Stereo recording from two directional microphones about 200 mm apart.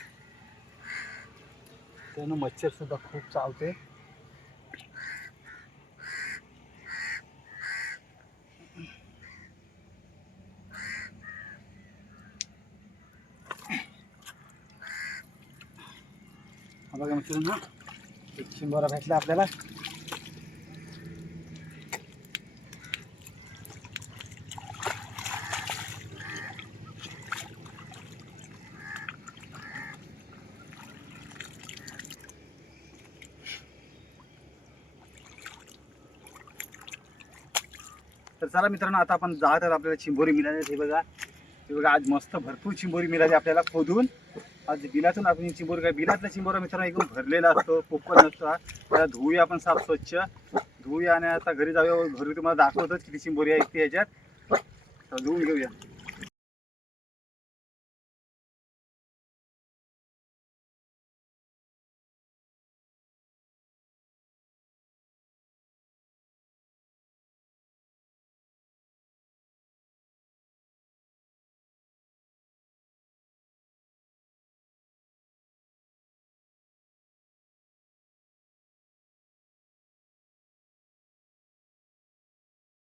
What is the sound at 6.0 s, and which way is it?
Duck, 50° left (ahead or behind).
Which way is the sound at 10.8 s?
50° left (ahead or behind).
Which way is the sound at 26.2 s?
10° right (ahead or behind).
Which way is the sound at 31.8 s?
25° right (ahead or behind).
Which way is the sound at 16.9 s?
15° right (ahead or behind).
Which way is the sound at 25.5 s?
Centre (ahead or behind).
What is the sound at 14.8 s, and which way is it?
Goose, 45° left (ahead or behind).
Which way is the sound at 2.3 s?
5° right (ahead or behind).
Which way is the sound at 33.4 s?
10° right (ahead or behind).